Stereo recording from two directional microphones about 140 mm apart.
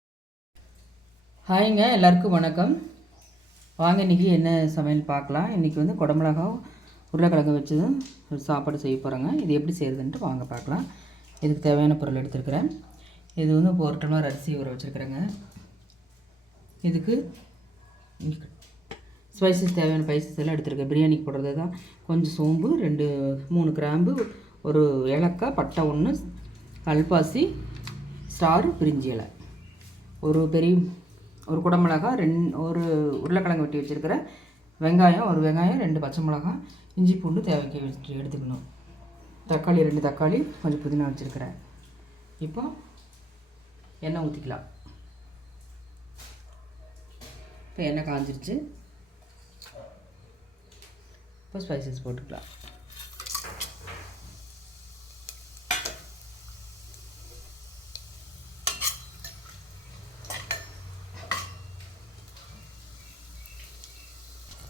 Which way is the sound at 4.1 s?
25° right (ahead or behind).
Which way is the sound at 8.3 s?
5° right (ahead or behind).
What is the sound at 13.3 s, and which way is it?
Speech, 30° right (ahead or behind).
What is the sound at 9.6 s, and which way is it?
Speech, 15° right (ahead or behind).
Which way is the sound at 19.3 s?
15° right (ahead or behind).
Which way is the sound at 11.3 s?
35° right (ahead or behind).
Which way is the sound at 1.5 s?
30° right (ahead or behind).